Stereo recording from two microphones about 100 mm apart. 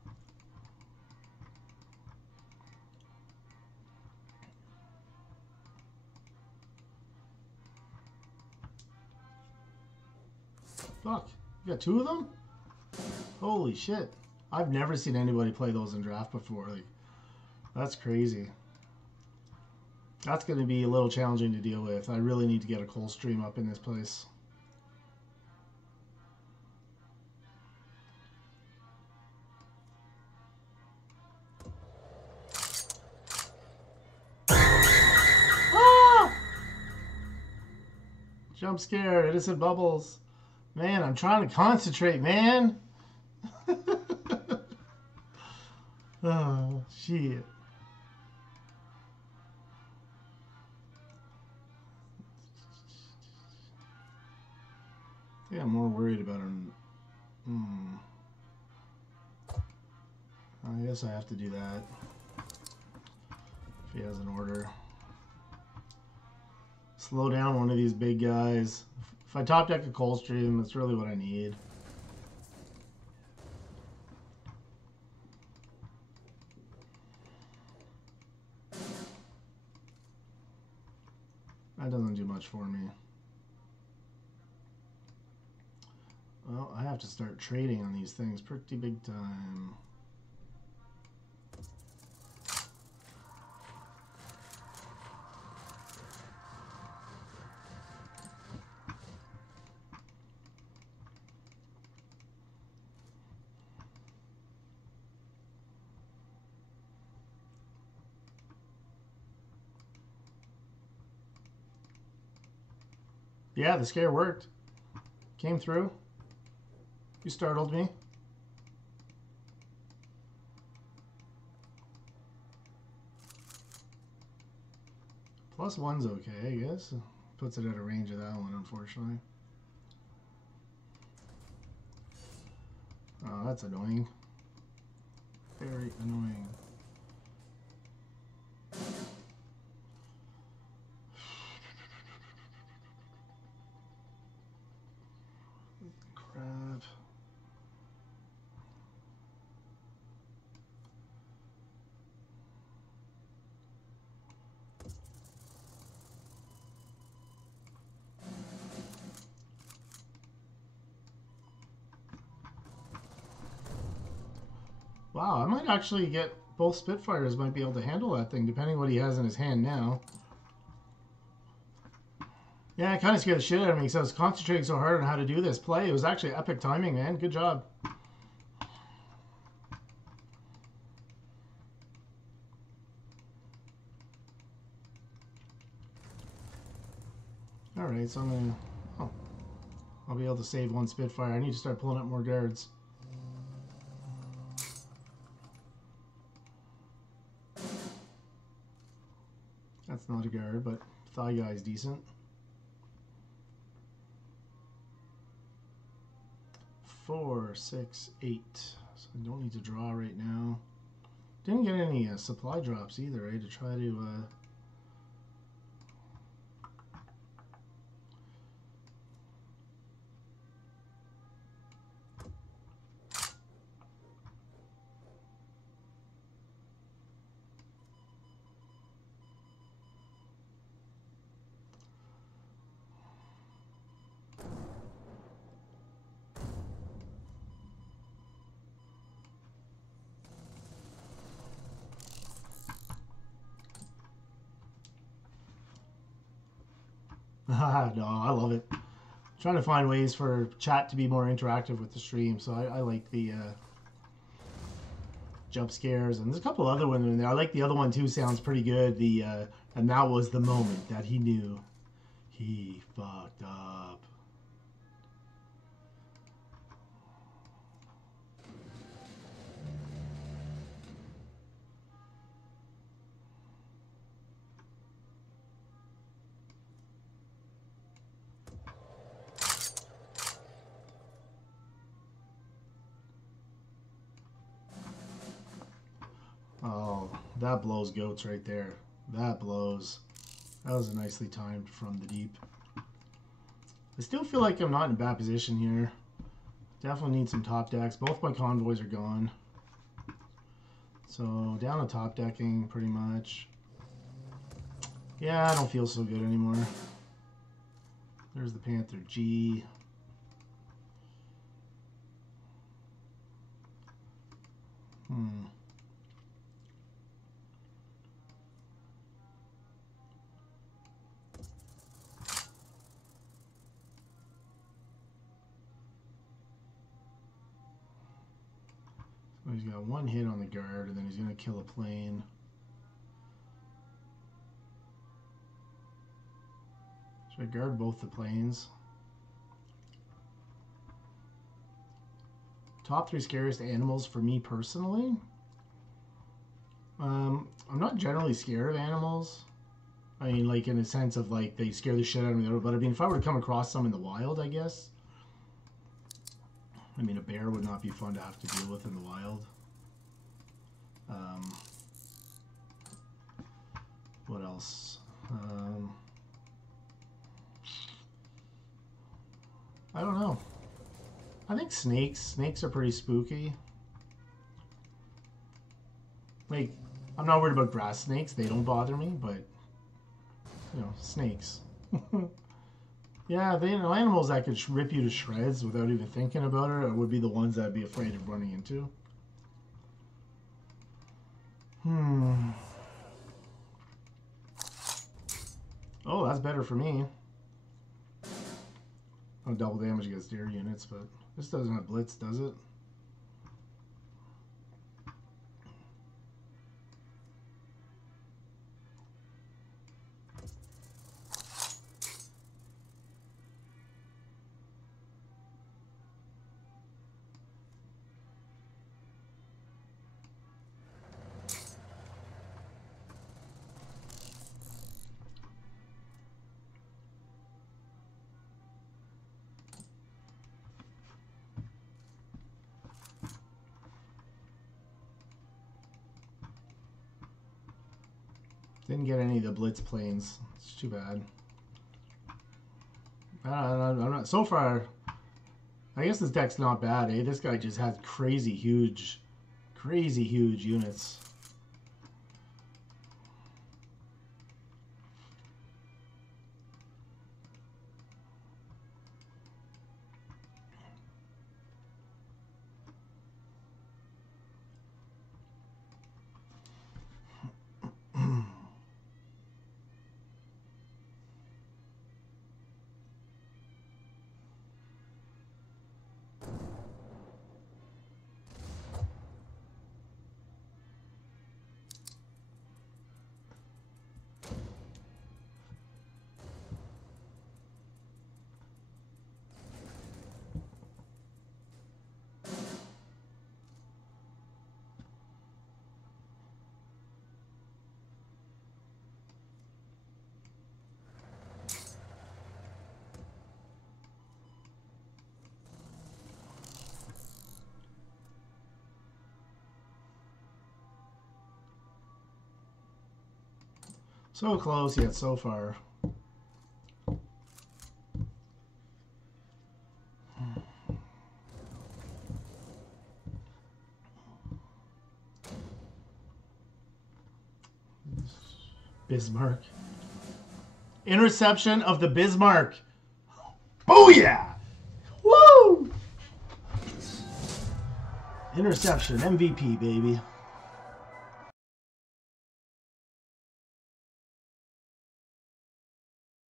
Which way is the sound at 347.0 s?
Centre (ahead or behind).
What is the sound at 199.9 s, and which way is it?
Speech, centre (ahead or behind).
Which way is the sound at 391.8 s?
Centre (ahead or behind).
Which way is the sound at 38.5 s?
Centre (ahead or behind).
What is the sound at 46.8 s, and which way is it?
Speech, centre (ahead or behind).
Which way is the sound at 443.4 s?
Centre (ahead or behind).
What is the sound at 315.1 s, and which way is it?
Speech, centre (ahead or behind).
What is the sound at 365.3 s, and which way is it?
Typing, 10° left (ahead or behind).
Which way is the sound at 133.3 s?
Centre (ahead or behind).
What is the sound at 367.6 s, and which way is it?
Typing, centre (ahead or behind).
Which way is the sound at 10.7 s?
Centre (ahead or behind).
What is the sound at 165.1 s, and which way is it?
Speech, centre (ahead or behind).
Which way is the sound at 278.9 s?
Centre (ahead or behind).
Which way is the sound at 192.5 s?
Centre (ahead or behind).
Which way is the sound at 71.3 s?
Centre (ahead or behind).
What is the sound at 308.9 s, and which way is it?
Speech, 5° right (ahead or behind).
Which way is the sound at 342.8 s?
Centre (ahead or behind).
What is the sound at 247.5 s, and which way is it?
Speech, centre (ahead or behind).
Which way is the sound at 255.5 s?
Centre (ahead or behind).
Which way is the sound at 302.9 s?
Centre (ahead or behind).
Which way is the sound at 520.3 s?
Centre (ahead or behind).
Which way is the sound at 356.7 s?
Centre (ahead or behind).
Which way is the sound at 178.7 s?
Centre (ahead or behind).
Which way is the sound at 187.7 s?
5° left (ahead or behind).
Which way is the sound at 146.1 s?
Centre (ahead or behind).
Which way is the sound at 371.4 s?
Centre (ahead or behind).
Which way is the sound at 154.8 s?
Centre (ahead or behind).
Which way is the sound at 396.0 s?
Centre (ahead or behind).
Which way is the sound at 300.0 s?
20° right (ahead or behind).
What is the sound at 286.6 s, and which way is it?
Speech, centre (ahead or behind).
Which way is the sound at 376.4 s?
Centre (ahead or behind).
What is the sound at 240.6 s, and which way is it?
Vehicle, centre (ahead or behind).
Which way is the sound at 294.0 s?
Centre (ahead or behind).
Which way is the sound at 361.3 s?
Centre (ahead or behind).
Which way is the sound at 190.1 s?
Centre (ahead or behind).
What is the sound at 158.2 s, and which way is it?
Sewing machine, centre (ahead or behind).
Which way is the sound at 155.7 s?
Centre (ahead or behind).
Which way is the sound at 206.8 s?
Centre (ahead or behind).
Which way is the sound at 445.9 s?
Centre (ahead or behind).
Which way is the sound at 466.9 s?
Centre (ahead or behind).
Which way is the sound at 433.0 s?
Centre (ahead or behind).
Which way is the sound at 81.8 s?
Centre (ahead or behind).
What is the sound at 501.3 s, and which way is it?
Vehicle, centre (ahead or behind).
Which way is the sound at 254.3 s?
Centre (ahead or behind).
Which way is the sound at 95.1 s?
5° left (ahead or behind).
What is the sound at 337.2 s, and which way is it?
Speech, centre (ahead or behind).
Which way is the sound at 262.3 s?
Centre (ahead or behind).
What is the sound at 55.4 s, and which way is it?
Speech, centre (ahead or behind).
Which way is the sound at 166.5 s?
Centre (ahead or behind).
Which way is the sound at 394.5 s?
Centre (ahead or behind).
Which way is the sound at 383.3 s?
Centre (ahead or behind).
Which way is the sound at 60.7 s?
Centre (ahead or behind).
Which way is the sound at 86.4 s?
Centre (ahead or behind).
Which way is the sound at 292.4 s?
15° right (ahead or behind).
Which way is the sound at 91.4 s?
Centre (ahead or behind).